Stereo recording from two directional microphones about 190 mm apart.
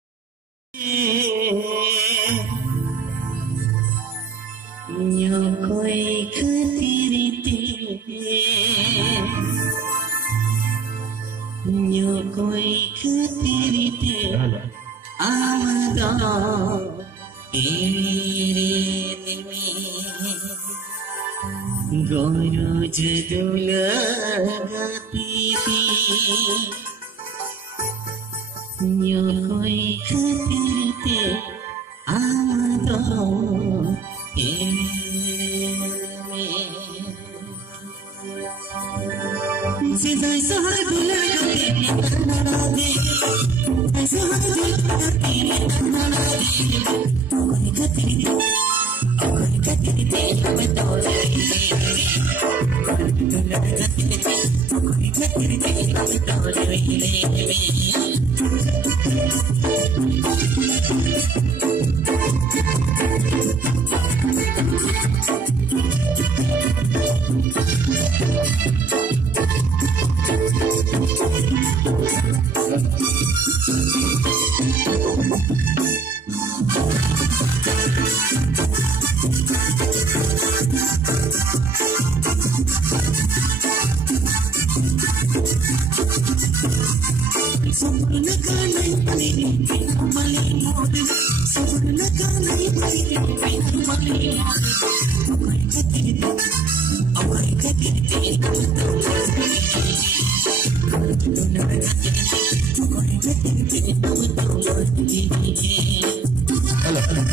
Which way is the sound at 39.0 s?
10° right (ahead or behind).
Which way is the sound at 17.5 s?
10° right (ahead or behind).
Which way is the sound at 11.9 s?
10° right (ahead or behind).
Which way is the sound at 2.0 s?
10° right (ahead or behind).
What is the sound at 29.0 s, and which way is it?
Music, 15° right (ahead or behind).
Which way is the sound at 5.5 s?
10° right (ahead or behind).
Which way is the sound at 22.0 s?
10° right (ahead or behind).